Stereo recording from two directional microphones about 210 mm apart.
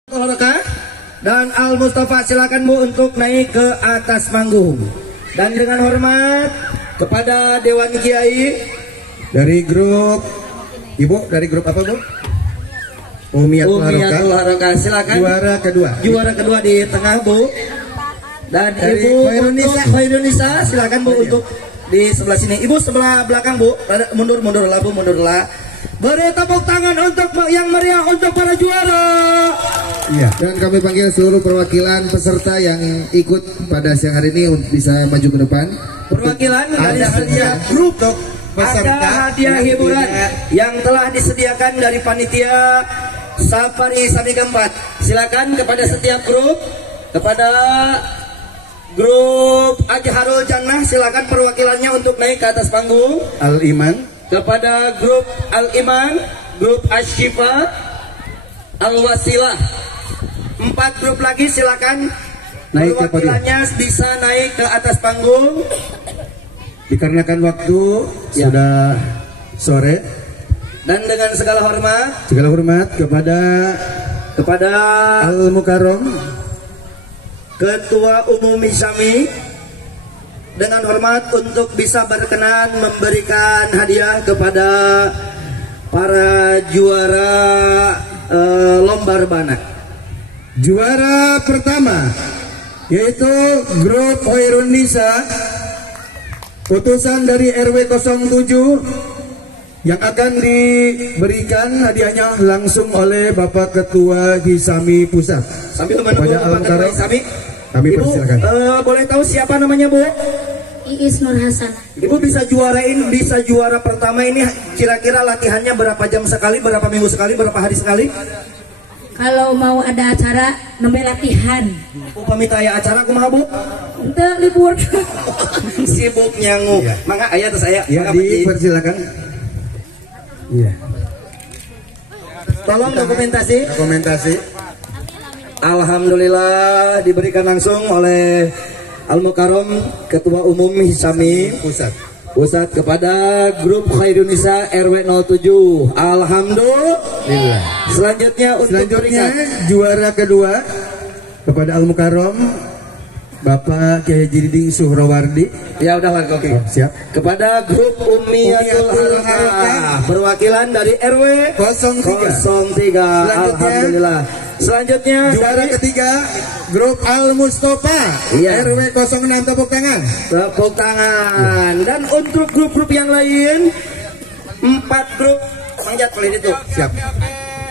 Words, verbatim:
Dan Al Mustafa, silakan Bu untuk naik ke atas panggung. Dan dengan hormat kepada Dewan Kiai dari grup Ibu, dari grup apa Bu? Umiyatul Harokah, silakan. Juara kedua. Juara kedua di tengah Bu. Dan dari Ibu Khairunisa, silakan Bu untuk di sebelah sini. Ibu sebelah belakang Bu, mundur mundur lah Bu, mundur lah. Beri tepuk tangan untuk yang meriah untuk para juara. Iya. Dan kami panggil seluruh perwakilan peserta yang ikut pada siang hari ini untuk bisa maju ke depan. Perwakilan dari hadiah grup dok. Peserta ada hadiah hiburan yang telah disediakan dari panitia Safari Sami keempat. Silakan kepada setiap grup, kepada grup Ajharul Jannah, silakan perwakilannya untuk naik ke atas panggung. Al Iman. Kepada grup Al Iman, grup Ashifa, Al Wasilah, empat grup lagi silakan naik perwakilannya bisa naik ke atas panggung. Dikarenakan waktu ya, sudah sore. Dan dengan segala hormat, segala hormat kepada kepada Al Mukarram, Ketua Umum Isami, dengan hormat untuk bisa berkenan memberikan hadiah kepada para juara uh, lomba rebana. Juara pertama yaitu grup Khairunisa, utusan dari R W nol tujuh, yang akan diberikan hadiahnya langsung oleh Bapak Ketua Hisami Pusat. Sambil menunggu Bapak Ketua Hisami, kami Ibu uh, boleh tahu siapa namanya Bu? Iis Nur Hasan. Ibu bisa juarain, bisa juara pertama ini kira-kira latihannya berapa jam sekali, berapa minggu sekali, berapa hari sekali? Kalau mau ada acara namanya latihan. Upami taya acara kumaha Bu? Teu libur. Sibuk nyangu. Iya. Mangga aya teh saya. Ya, dipersilakan. Iya. Tolong dokumentasi. Dokumentasi. Alhamdulillah diberikan langsung oleh Al Mukarram Ketua Umum Hisami Pusat. Pusat kepada grup Khairunisa R W nol tujuh. Alhamdulillah. Selanjutnya untuk Selanjutnya juara kedua kepada Al Mukarram Bapak Kiai Jiding Suhrawardi. Ya udah oke. Okay. Siap. Kepada grup Umiyatul Harokah, perwakilan dari R W nol tiga. Alhamdulillah. Selanjutnya juara dari ketiga grup Al Mustafa, iya, R W nol enam, tepuk tangan. Tepuk tangan. Ya. Dan untuk grup-grup yang lain empat grup manjat paling itu. Siap.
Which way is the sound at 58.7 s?
50° left (ahead or behind).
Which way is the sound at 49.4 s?
55° left (ahead or behind).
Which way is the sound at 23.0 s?
50° left (ahead or behind).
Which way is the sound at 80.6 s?
50° left (ahead or behind).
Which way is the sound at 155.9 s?
45° left (ahead or behind).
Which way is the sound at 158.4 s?
50° left (ahead or behind).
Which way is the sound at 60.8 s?
55° left (ahead or behind).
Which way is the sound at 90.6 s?
50° left (ahead or behind).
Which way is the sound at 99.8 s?
50° left (ahead or behind).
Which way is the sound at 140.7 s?
50° left (ahead or behind).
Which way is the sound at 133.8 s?
50° left (ahead or behind).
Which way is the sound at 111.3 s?
55° left (ahead or behind).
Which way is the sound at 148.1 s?
50° left (ahead or behind).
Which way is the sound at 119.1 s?
50° left (ahead or behind).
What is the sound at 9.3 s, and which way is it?
A man's voice, 45° left (ahead or behind).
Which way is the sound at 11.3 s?
45° left (ahead or behind).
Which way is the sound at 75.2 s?
50° left (ahead or behind).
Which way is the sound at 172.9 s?
50° left (ahead or behind).